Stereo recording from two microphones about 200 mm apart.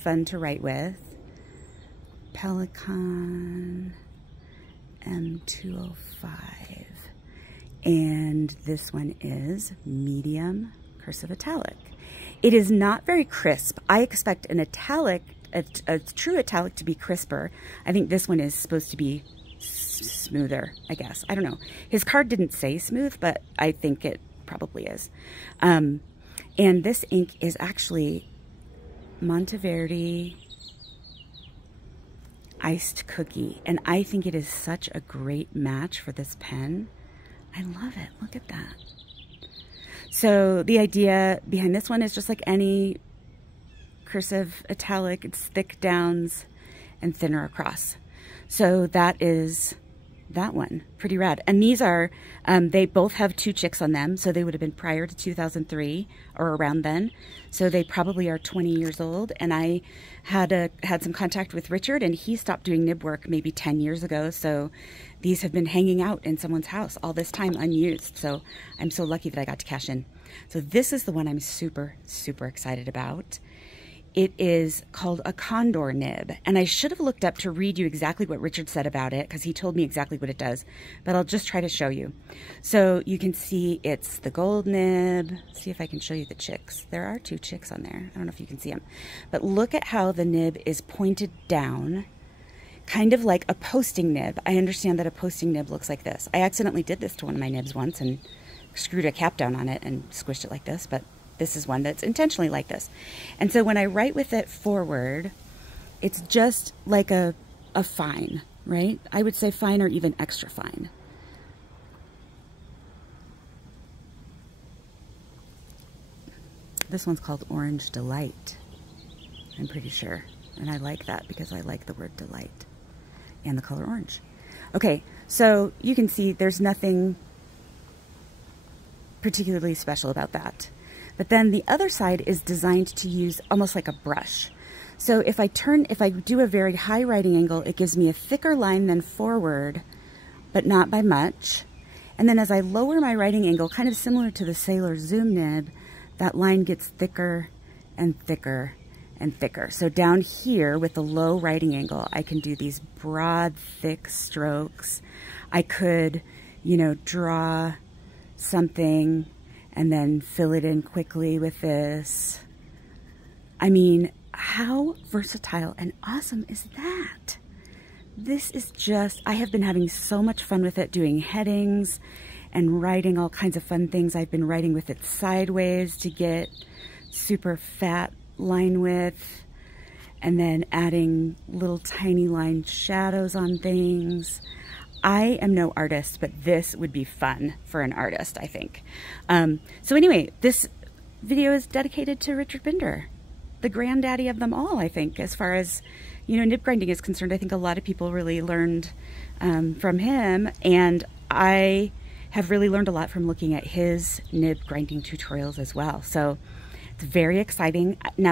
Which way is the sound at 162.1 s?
10° right (ahead or behind).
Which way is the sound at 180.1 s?
5° right (ahead or behind).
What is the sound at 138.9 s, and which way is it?
A woman's voice, 20° right (ahead or behind).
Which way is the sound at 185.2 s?
10° right (ahead or behind).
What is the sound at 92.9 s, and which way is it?
A woman's voice, centre (ahead or behind).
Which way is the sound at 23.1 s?
10° right (ahead or behind).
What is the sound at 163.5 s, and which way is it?
A woman's voice, 10° right (ahead or behind).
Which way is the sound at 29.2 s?
10° right (ahead or behind).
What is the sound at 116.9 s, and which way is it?
Speech, 20° right (ahead or behind).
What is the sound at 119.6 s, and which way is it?
Speech, 15° right (ahead or behind).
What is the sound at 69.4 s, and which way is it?
Speech, centre (ahead or behind).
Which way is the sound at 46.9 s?
5° right (ahead or behind).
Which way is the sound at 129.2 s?
15° right (ahead or behind).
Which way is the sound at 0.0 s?
15° right (ahead or behind).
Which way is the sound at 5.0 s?
15° right (ahead or behind).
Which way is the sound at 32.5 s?
10° right (ahead or behind).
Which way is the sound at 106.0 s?
15° right (ahead or behind).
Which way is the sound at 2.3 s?
15° right (ahead or behind).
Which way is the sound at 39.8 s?
10° right (ahead or behind).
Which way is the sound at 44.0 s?
10° right (ahead or behind).